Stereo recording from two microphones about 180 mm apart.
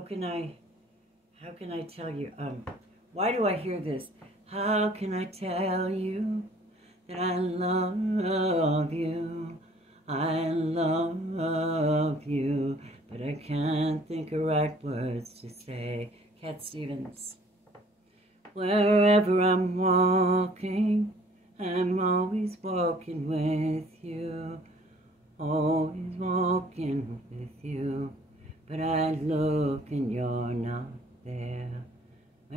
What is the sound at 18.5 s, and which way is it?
Speech, 35° right (ahead or behind).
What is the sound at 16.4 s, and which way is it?
Speech, 30° right (ahead or behind).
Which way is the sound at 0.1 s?
35° right (ahead or behind).